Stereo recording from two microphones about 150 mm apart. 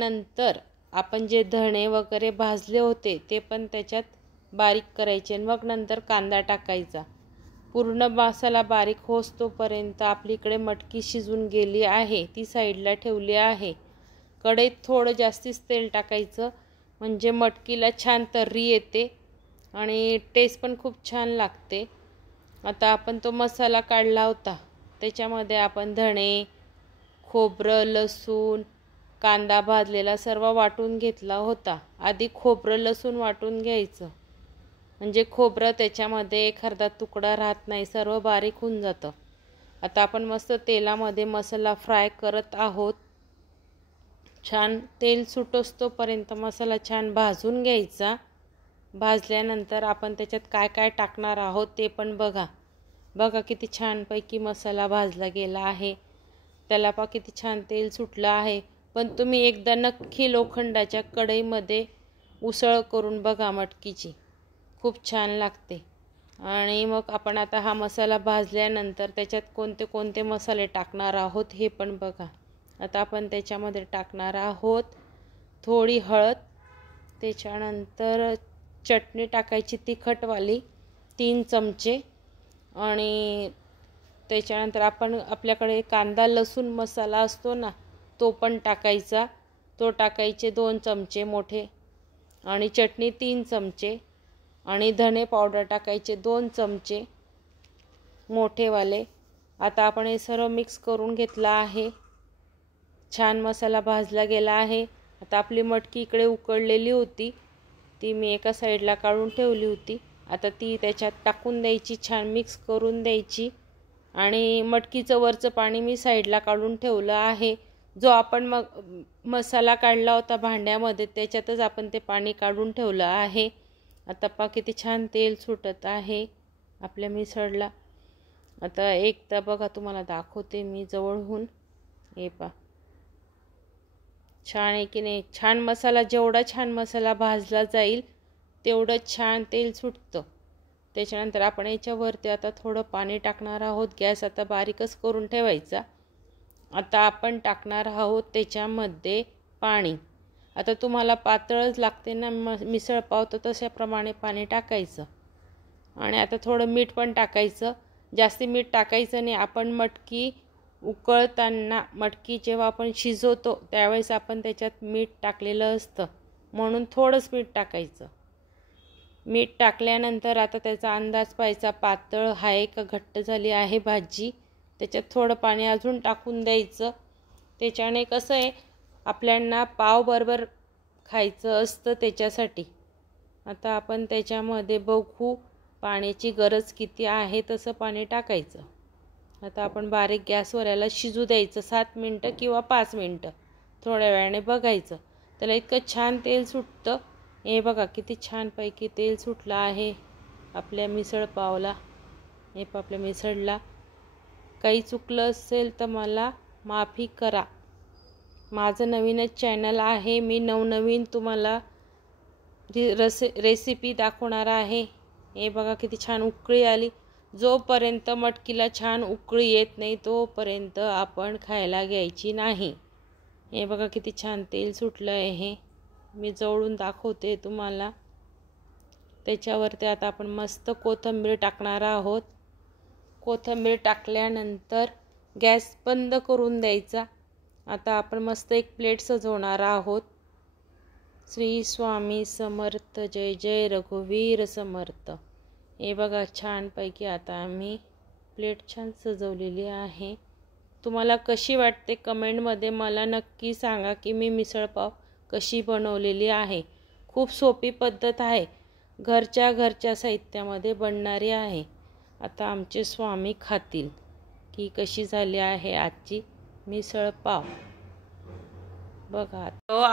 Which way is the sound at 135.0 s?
25° right (ahead or behind).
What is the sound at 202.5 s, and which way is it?
A woman's voice, 30° right (ahead or behind).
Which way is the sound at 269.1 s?
30° right (ahead or behind).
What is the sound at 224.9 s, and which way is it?
Speech, 30° right (ahead or behind).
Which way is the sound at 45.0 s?
25° right (ahead or behind).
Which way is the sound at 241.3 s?
30° right (ahead or behind).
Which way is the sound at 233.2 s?
30° right (ahead or behind).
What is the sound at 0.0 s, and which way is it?
A woman's voice, 30° right (ahead or behind).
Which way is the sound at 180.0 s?
25° right (ahead or behind).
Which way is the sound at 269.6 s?
10° right (ahead or behind).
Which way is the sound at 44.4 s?
25° right (ahead or behind).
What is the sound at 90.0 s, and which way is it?
Speech, 30° right (ahead or behind).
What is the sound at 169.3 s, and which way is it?
A woman's voice, 30° right (ahead or behind).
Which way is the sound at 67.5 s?
30° right (ahead or behind).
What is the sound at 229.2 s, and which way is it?
Speech, 30° right (ahead or behind).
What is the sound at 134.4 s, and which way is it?
A woman's voice, 25° right (ahead or behind).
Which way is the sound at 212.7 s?
30° right (ahead or behind).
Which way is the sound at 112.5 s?
25° right (ahead or behind).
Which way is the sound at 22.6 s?
30° right (ahead or behind).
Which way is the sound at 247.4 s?
25° right (ahead or behind).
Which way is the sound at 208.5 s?
25° right (ahead or behind).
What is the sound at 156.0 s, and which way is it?
Speech, 30° right (ahead or behind).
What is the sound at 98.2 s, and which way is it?
Speech, 25° right (ahead or behind).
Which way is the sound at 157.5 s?
25° right (ahead or behind).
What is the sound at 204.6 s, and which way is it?
A woman's voice, 25° right (ahead or behind).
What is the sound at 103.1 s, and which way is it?
Speech, 25° right (ahead or behind).